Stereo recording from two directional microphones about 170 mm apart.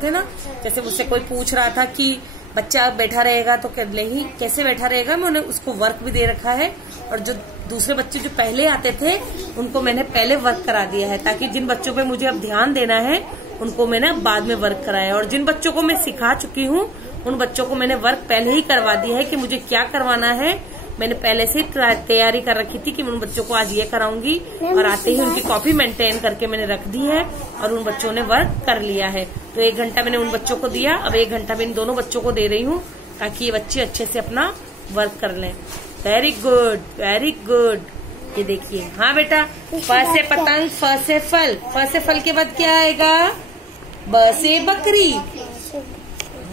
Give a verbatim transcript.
है ना। जैसे मुझसे कोई पूछ रहा था कि बच्चा बैठा रहेगा तो नहीं, कैसे बैठा रहेगा, मैंने उसको वर्क भी दे रखा है। और जो दूसरे बच्चे जो पहले आते थे उनको मैंने पहले वर्क करा दिया है, ताकि जिन बच्चों पे मुझे अब ध्यान देना है उनको मैंने बाद में वर्क कराया। और जिन बच्चों को मैं सिखा चुकी हूँ उन बच्चों को मैंने वर्क पहले ही करवा दिया है कि मुझे क्या करवाना है। मैंने पहले से तैयारी कर रखी थी कि मैं उन बच्चों को आज ये कराऊंगी, और आते ही उनकी कॉपी मेंटेन करके मैंने रख दी है और उन बच्चों ने वर्क कर लिया है। तो एक घंटा मैंने उन बच्चों को दिया, अब एक घंटा मैं इन दोनों बच्चों को दे रही हूँ ताकि ये बच्चे अच्छे से अपना वर्क कर लें। Very good, very good. ये देखिए, हाँ बेटा, फ से पतंग, फ से फल, फ से फल के बाद क्या आएगा, ब से बकरी,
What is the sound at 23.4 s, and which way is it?
Speech, 10° right (ahead or behind).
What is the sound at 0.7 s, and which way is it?
A woman's voice, 25° right (ahead or behind).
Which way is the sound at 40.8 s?
20° right (ahead or behind).